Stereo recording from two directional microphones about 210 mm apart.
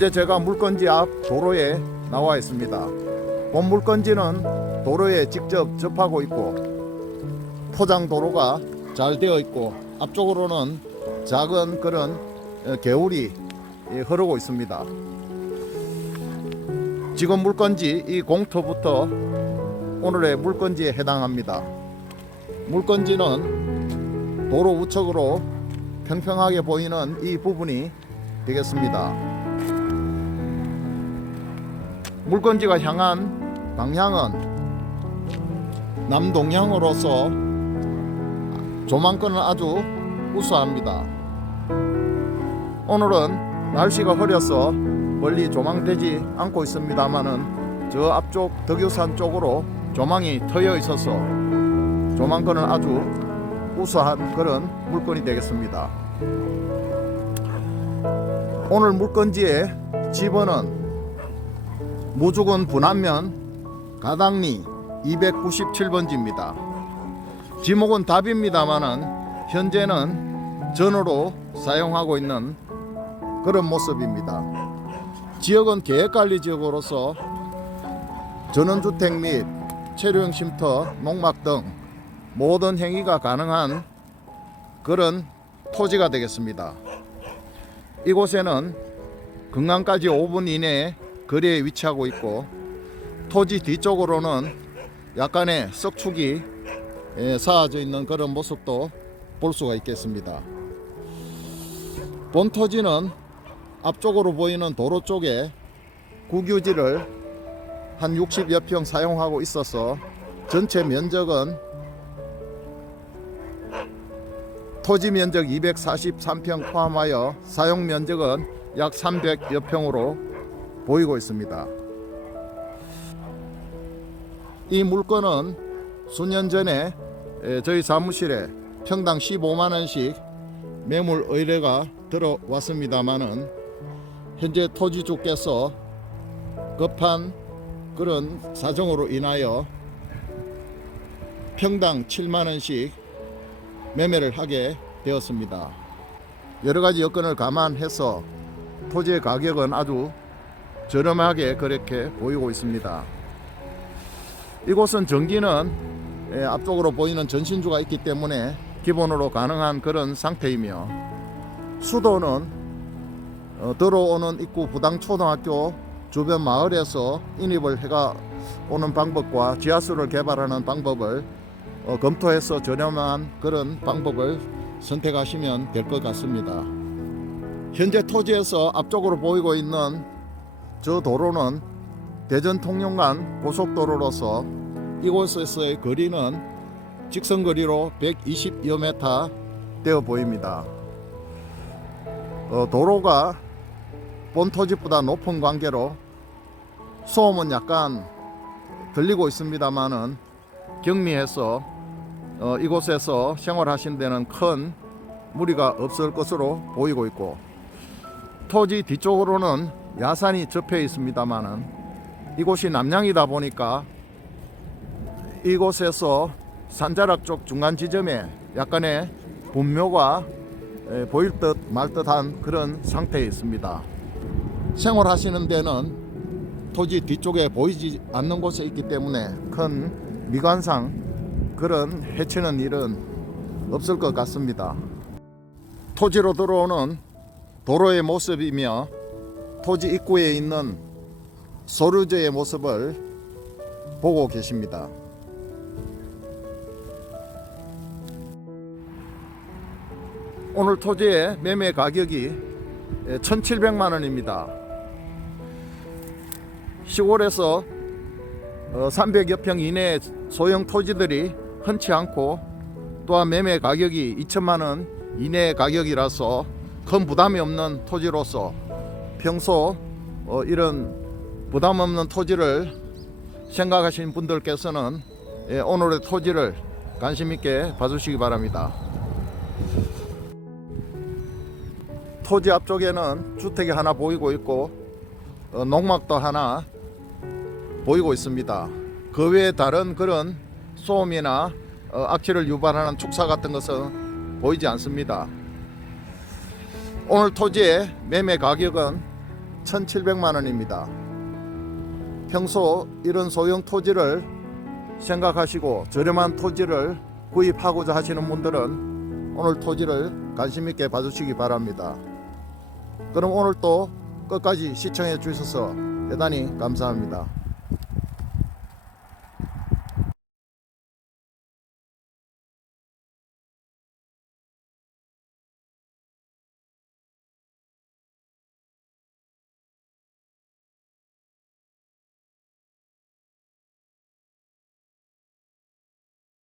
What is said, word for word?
이제 제가 물건지 앞 도로에 나와 있습니다. 본 물건지는 도로에 직접 접하고 있고 포장 도로가 잘 되어 있고 앞쪽으로는 작은 그런 개울이 흐르고 있습니다. 지금 물건지 이 공터부터 오늘의 물건지에 해당합니다. 물건지는 도로 우측으로 평평하게 보이는 이 부분이 되겠습니다. 물건지가 향한 방향은 남동향으로서 조망권은 아주 우수합니다. 오늘은 날씨가 흐려서 멀리 조망되지 않고 있습니다만은 저 앞쪽 덕유산 쪽으로 조망이 트여 있어서 조망권은 아주 우수한 그런 물건이 되겠습니다. 오늘 물건지의 집원은 무주군 분안면 가당리 이백구십칠 번지입니다. 지목은 답입니다만은 현재는 전으로 사용하고 있는 그런 모습입니다. 지역은 계획관리지역으로서 전원주택 및 체류형 쉼터, 농막 등 모든 행위가 가능한 그런 토지가 되겠습니다. 이곳에는 금강까지 오 분 이내에 거리에 위치하고 있고 토지 뒤쪽으로는 약간의 석축이 쌓아져 있는 그런 모습도 볼 수가 있겠습니다. 본 토지는 앞쪽으로 보이는 도로 쪽에 국유지를 한 육십여 평 사용하고 있어서 전체 면적은 토지 면적 이백사십삼 평 포함하여 사용 면적은 약 삼백여 평으로 보이고 있습니다. 이 물건은 수년 전에 저희 사무실에 평당 십오만 원씩 매물 의뢰가 들어왔습니다만은 현재 토지주께서 급한 그런 사정으로 인하여 평당 칠만 원씩 매매를 하게 되었습니다. 여러가지 여건을 감안해서 토지의 가격은 아주 저렴하게 그렇게 보이고 있습니다. 이곳은 전기는 앞쪽으로 보이는 전신주가 있기 때문에 기본으로 가능한 그런 상태이며 수도는 들어오는 입구 부당초등학교 주변 마을에서 인입을 해가 오는 방법과 지하수를 개발하는 방법을 어, 검토해서 저렴한 그런 방법을 선택하시면 될 것 같습니다. 현재 토지에서 앞쪽으로 보이고 있는 저 도로는 대전 통영간 고속도로로서 이곳에서의 거리는 직선거리로 백이십여 미터 되어 보입니다. 어, 도로가 본 토지보다 높은 관계로 소음은 약간 들리고 있습니다만은 경미해서 어, 이곳에서 생활하시는 데는 큰 무리가 없을 것으로 보이고 있고, 토지 뒤쪽으로는 야산이 접해 있습니다만은 이곳이 남향이다 보니까 이곳에서 산자락 쪽 중간 지점에 약간의 분묘가 보일 듯 말 듯한 그런 상태에 있습니다. 생활하시는 데는 토지 뒤쪽에 보이지 않는 곳에 있기 때문에 큰 미관상 그런 해치는 일은 없을 것 같습니다. 토지로 들어오는 도로의 모습이며 토지 입구에 있는 소류저의 모습을 보고 계십니다. 오늘 토지의 매매 가격이 천칠백만 원입니다. 시골에서 삼백여 평 이내의 소형 토지들이 흔치 않고, 또한 매매 가격이 이천만 원 이내의 가격이라서 큰 부담이 없는 토지로서 평소 이런 부담 없는 토지를 생각하시는 분들께서는 오늘의 토지를 관심 있게 봐주시기 바랍니다. 토지 앞쪽에는 주택이 하나 보이고 있고 농막도 하나 보이고 있습니다. 그 외에 다른 그런 소음이나 악취를 유발하는 축사 같은 것은 보이지 않습니다. 오늘 토지의 매매 가격은 천칠백만 원입니다. 평소 이런 소형 토지를 생각하시고 저렴한 토지를 구입하고자 하시는 분들은 오늘 토지를 관심 있게 봐주시기 바랍니다. 그럼 오늘 또 끝까지 시청해 주셔서 대단히 감사합니다.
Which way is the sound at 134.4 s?
30° right (ahead or behind).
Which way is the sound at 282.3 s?
10° right (ahead or behind).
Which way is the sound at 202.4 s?
5° right (ahead or behind).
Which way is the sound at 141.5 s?
35° right (ahead or behind).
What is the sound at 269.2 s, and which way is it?
Speech, 15° right (ahead or behind).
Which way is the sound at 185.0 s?
25° right (ahead or behind).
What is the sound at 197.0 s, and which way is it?
Speech, 15° right (ahead or behind).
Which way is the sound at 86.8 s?
35° left (ahead or behind).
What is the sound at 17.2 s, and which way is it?
A man's voice, centre (ahead or behind).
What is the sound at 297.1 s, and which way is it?
Speech, centre (ahead or behind).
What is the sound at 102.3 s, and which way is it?
Speech, 30° right (ahead or behind).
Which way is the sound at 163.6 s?
15° right (ahead or behind).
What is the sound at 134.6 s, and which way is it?
A man's voice, 25° right (ahead or behind).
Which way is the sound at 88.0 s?
10° right (ahead or behind).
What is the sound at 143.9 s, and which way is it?
A man's voice, 35° right (ahead or behind).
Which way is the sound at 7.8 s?
15° right (ahead or behind).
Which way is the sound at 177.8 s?
35° right (ahead or behind).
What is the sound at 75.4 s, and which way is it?
Speech, 20° right (ahead or behind).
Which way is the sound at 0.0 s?
10° right (ahead or behind).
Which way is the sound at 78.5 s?
20° right (ahead or behind).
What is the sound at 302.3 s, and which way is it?
Speech, 15° right (ahead or behind).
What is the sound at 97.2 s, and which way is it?
Speech, 25° right (ahead or behind).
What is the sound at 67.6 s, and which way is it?
A man's voice, 5° left (ahead or behind).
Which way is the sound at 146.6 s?
20° right (ahead or behind).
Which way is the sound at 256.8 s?
10° right (ahead or behind).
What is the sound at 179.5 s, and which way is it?
Speech, 20° right (ahead or behind).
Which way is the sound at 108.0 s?
20° right (ahead or behind).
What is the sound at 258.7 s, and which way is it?
Speech, 10° right (ahead or behind).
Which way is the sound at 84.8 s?
Centre (ahead or behind).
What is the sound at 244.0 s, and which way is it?
Speech, 15° right (ahead or behind).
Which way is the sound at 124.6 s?
25° right (ahead or behind).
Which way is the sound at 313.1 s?
15° right (ahead or behind).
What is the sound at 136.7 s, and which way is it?
A man's voice, 25° right (ahead or behind).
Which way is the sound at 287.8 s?
Centre (ahead or behind).